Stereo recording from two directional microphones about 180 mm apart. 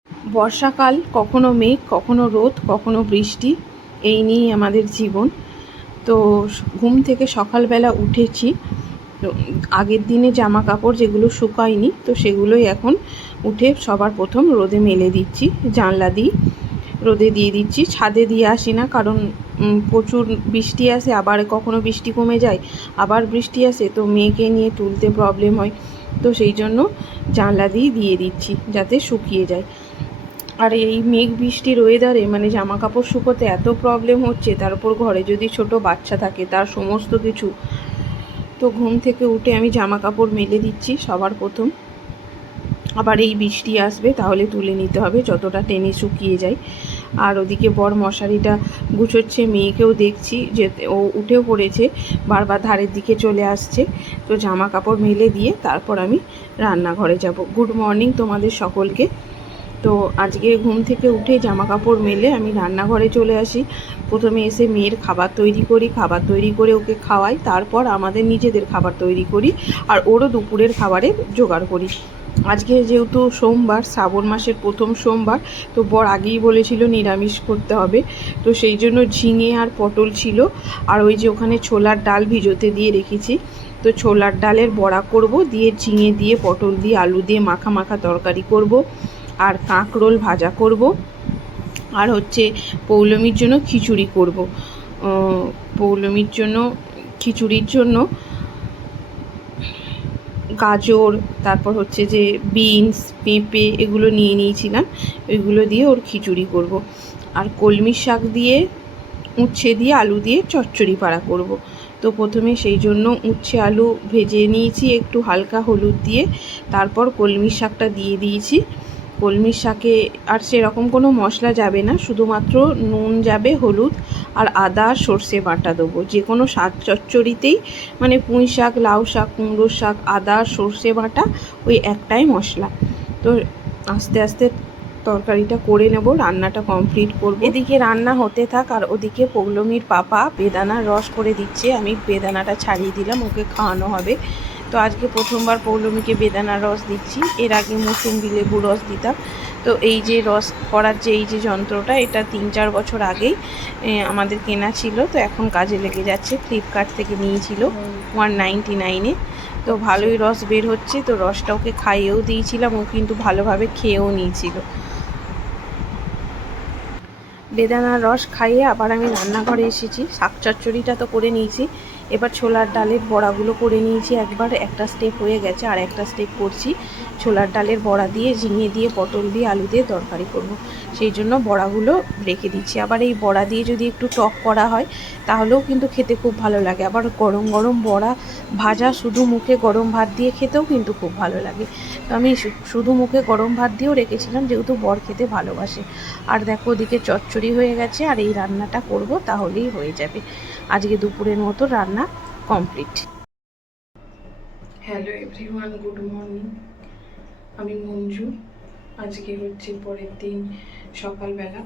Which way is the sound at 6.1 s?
5° right (ahead or behind).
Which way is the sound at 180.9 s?
Centre (ahead or behind).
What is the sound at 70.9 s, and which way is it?
Speech, 10° right (ahead or behind).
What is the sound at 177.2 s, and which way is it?
Speech, 5° right (ahead or behind).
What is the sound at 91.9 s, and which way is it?
Speech, 5° right (ahead or behind).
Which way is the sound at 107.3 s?
Centre (ahead or behind).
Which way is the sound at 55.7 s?
10° right (ahead or behind).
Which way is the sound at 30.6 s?
10° right (ahead or behind).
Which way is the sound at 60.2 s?
10° right (ahead or behind).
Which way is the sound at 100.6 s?
10° right (ahead or behind).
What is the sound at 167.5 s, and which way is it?
Speech, 10° right (ahead or behind).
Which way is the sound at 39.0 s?
10° right (ahead or behind).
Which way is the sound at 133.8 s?
10° right (ahead or behind).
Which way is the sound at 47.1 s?
10° right (ahead or behind).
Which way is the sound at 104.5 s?
10° right (ahead or behind).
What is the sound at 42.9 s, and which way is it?
A woman's voice, 5° right (ahead or behind).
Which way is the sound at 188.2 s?
Centre (ahead or behind).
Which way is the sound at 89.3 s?
10° right (ahead or behind).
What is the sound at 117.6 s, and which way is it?
Speech, 5° right (ahead or behind).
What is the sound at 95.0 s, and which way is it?
A woman's voice, centre (ahead or behind).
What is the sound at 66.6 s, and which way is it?
Speech, 10° right (ahead or behind).